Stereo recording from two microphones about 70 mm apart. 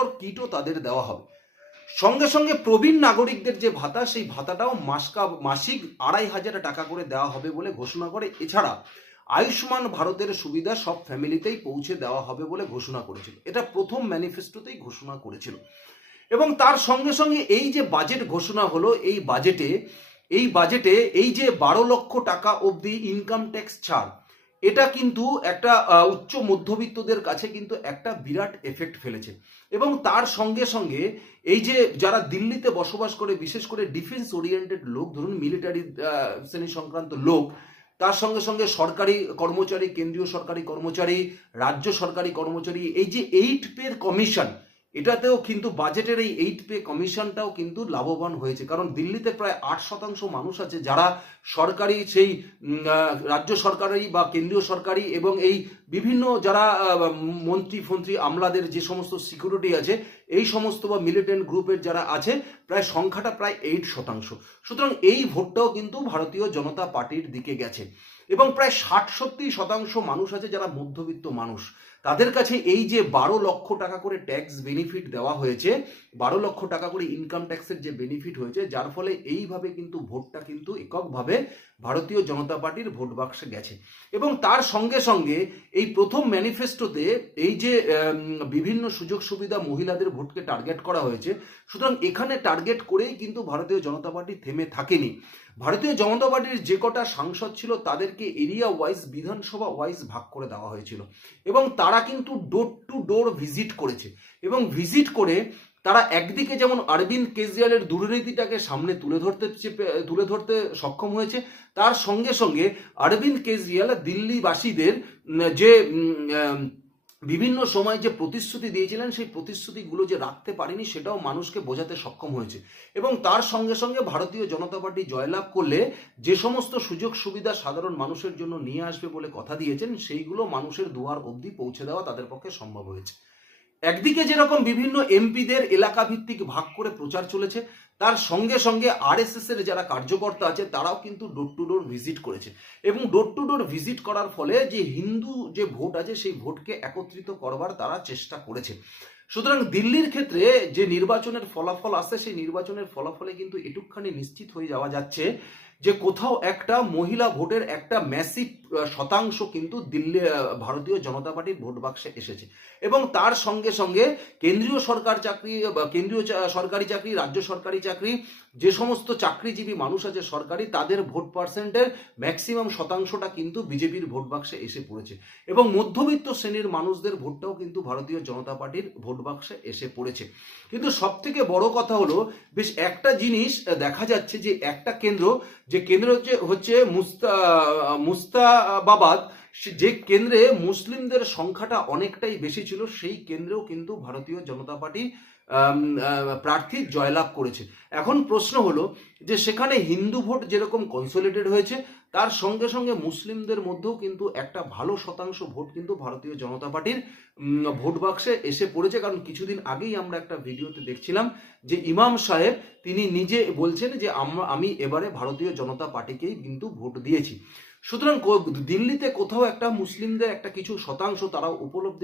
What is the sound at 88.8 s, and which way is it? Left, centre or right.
Speech, left.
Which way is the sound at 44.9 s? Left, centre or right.
Left.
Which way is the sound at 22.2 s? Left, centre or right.
Left.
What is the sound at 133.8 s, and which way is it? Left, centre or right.
Speech, left.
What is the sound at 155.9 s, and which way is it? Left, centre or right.
Speech, left.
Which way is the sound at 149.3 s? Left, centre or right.
Left.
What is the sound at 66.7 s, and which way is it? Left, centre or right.
A man's voice, left.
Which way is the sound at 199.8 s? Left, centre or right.
Left.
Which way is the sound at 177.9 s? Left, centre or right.
Left.